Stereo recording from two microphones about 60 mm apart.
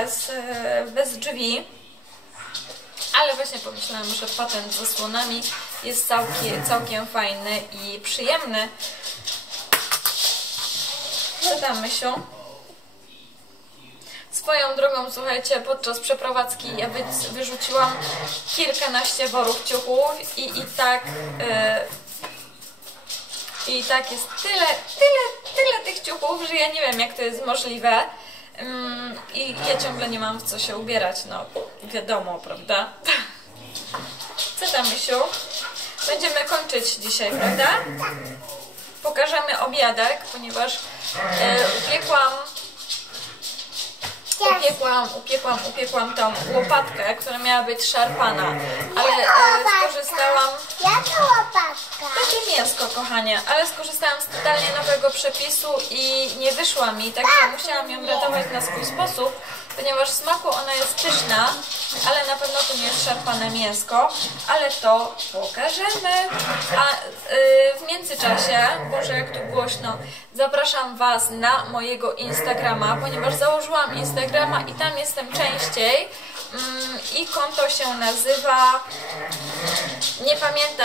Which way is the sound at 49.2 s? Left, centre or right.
Right.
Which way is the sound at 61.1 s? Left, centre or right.
Centre.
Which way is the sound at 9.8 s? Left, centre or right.
Centre.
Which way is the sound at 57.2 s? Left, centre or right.
Right.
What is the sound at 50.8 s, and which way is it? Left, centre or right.
A child's voice, right.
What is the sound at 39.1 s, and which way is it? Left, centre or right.
A woman's voice, centre.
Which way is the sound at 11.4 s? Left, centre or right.
Centre.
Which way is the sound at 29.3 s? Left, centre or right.
Centre.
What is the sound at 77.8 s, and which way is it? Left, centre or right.
Speech, centre.